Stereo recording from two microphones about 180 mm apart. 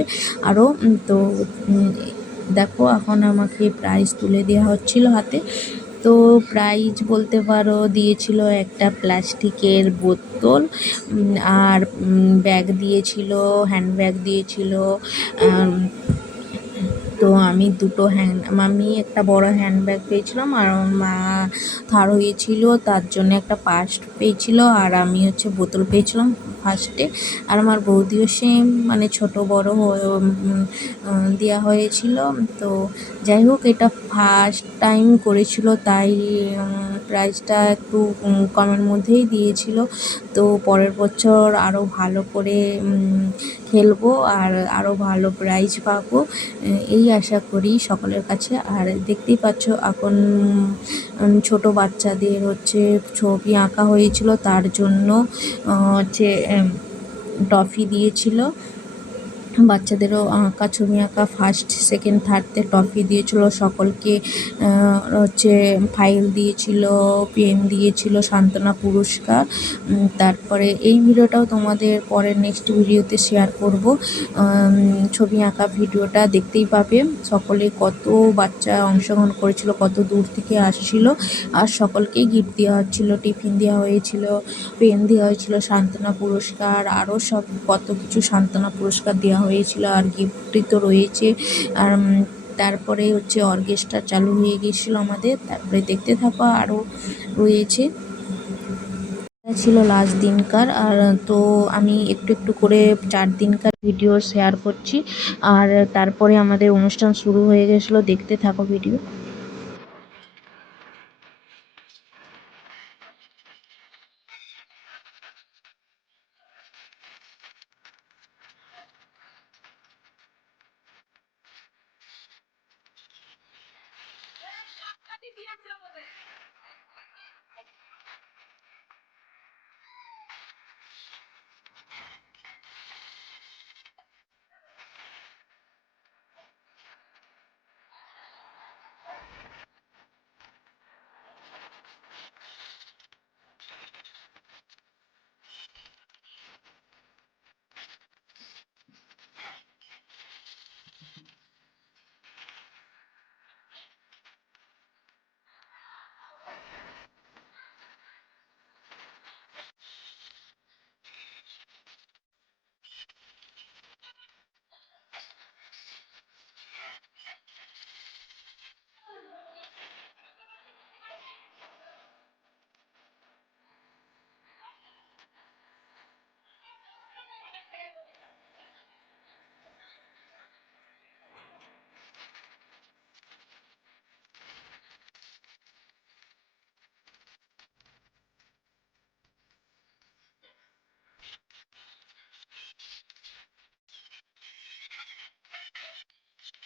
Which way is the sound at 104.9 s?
5° left (ahead or behind).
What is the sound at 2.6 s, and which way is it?
Speech, 15° left (ahead or behind).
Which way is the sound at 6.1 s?
20° left (ahead or behind).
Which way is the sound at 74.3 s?
20° left (ahead or behind).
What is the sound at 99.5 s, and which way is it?
Speech, 15° left (ahead or behind).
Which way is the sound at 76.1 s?
20° left (ahead or behind).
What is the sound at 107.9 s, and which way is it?
Speech, 15° left (ahead or behind).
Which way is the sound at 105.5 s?
20° left (ahead or behind).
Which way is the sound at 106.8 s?
Centre (ahead or behind).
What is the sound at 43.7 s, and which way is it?
Speech, 20° left (ahead or behind).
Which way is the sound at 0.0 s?
20° left (ahead or behind).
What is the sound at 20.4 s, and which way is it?
Speech, 20° left (ahead or behind).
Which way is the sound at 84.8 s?
20° left (ahead or behind).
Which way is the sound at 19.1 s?
35° left (ahead or behind).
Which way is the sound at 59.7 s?
20° left (ahead or behind).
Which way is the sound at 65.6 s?
20° left (ahead or behind).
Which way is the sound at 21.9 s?
20° left (ahead or behind).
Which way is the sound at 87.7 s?
15° left (ahead or behind).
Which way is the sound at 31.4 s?
20° left (ahead or behind).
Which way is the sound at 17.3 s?
20° left (ahead or behind).